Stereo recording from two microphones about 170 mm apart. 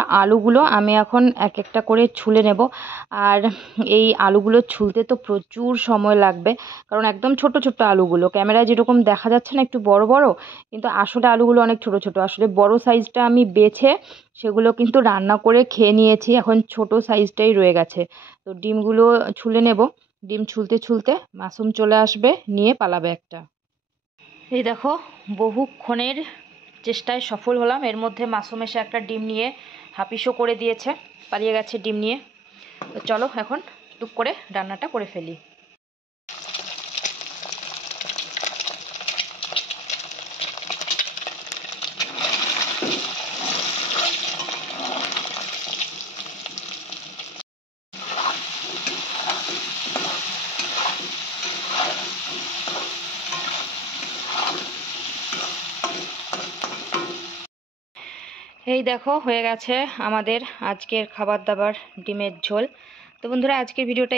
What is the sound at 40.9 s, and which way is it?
Coin, 50° left (ahead or behind).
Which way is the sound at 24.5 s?
5° left (ahead or behind).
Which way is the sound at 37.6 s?
40° left (ahead or behind).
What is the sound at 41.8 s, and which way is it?
Coin, 25° left (ahead or behind).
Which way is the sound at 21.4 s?
15° right (ahead or behind).